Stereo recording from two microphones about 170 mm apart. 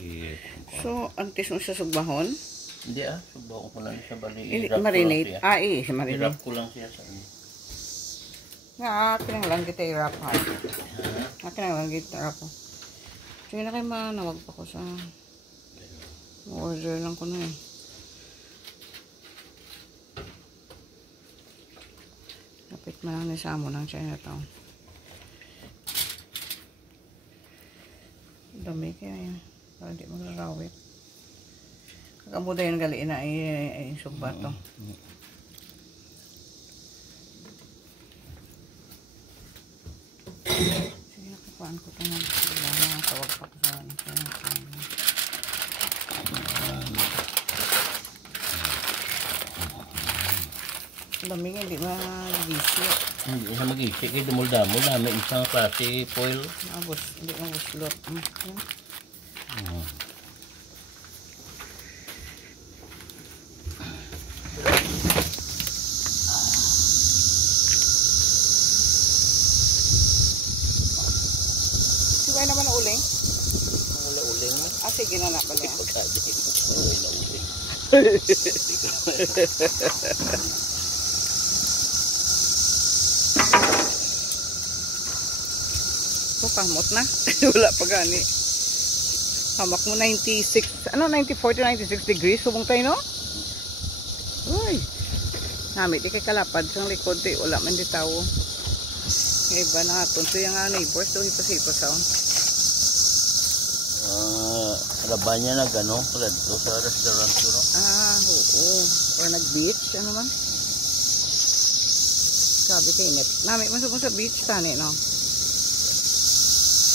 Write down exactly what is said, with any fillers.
So, antes mo siya sugbahon? Hindi ah, sugbahon ko lang siya. Bali, marinate? Ah, eh, marinate. I-wrap ko lang siya sa ano. Nga, akin lang kita i-wrap ha. Akin lang kita i-wrap ha. Sige na kayo manawag pa ko sa... Order lang ko na eh. Kapit mo lang ni Samo ng Chinatown. Dami kaya yan. Para di magarawit. Kakamuda yung galiin na ay sugba to. Sige, nakapaan ko ito nga. Tawag pa ko sa ano. Dami nga, hindi mag-isi. Hindi na mag-isi. Kaya dumul-damol namin isang klase foil. Hindi nga buslot. Hmm. Siway naman na uling? Wala uling. Ah, sige na na pala. Pagkadi. Wala na uling. So, kamot na. Wala pa gani. Hamak mo ninety-six. Ano? ninety-four to ninety-six degrees. Subong tayo, no? Uy. Namit, ikay kalapad sa likod. Eh. Wala man di tao. Iba na aton. So, yung nga neighbors. So, hipas-hipas ako. Ah, laban niya nag ano? Ito sa restaurant ko, no? Ah, oo. Or nag-beach. Ano man? Sabi kainit. Namit mo sa beach. Tani, no?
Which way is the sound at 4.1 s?
15° left (ahead or behind).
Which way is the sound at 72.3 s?
10° left (ahead or behind).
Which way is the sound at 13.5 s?
Centre (ahead or behind).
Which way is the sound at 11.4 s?
15° left (ahead or behind).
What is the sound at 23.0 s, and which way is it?
Speech, 5° right (ahead or behind).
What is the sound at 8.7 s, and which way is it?
Speech, 15° left (ahead or behind).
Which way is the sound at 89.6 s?
Centre (ahead or behind).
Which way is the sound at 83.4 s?
10° left (ahead or behind).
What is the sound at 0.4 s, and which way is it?
Speech, centre (ahead or behind).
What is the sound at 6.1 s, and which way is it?
Speech, 25° left (ahead or behind).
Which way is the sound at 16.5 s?
5° right (ahead or behind).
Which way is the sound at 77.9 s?
20° left (ahead or behind).